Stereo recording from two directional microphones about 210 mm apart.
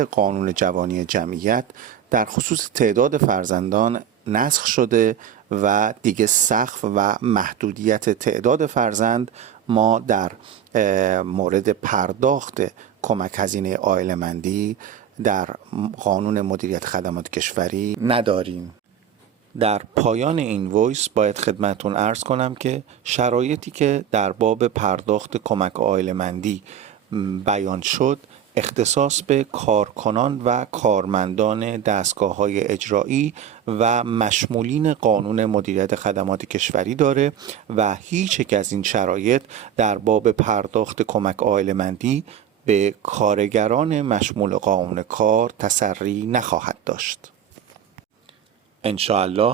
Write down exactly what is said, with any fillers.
قانون جوانی جمعیت در خصوص تعداد فرزندان نسخ شده و دیگه سقف و محدودیت تعداد فرزند ما در مورد پرداخت کمک هزینه عائله‌مندی در قانون مدیریت خدمات کشوری نداریم. در پایان این وایس باید خدمتون عرض کنم که شرایطی که در باب پرداخت کمک عائله‌مندی بیان شد اختصاص به کارکنان و کارمندان دستگاه‌های اجرایی و مشمولین قانون مدیریت خدمات کشوری داره و هیچ یک از این شرایط در باب پرداخت کمک عائله‌مندی به کارگران مشمول قانون کار تسری نخواهد داشت. ان شاء الله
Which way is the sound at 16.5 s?
40° right (ahead or behind).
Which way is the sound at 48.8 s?
30° right (ahead or behind).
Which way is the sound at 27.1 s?
20° right (ahead or behind).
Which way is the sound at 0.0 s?
40° right (ahead or behind).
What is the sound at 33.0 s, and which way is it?
Speech, 35° right (ahead or behind).